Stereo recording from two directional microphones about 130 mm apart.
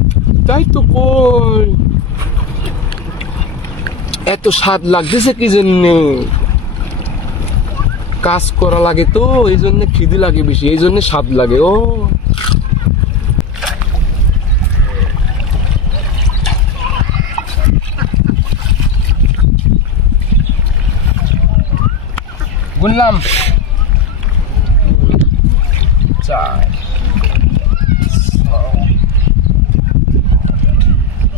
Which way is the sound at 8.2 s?
50° left (ahead or behind).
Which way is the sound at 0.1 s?
55° left (ahead or behind).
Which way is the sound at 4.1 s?
50° left (ahead or behind).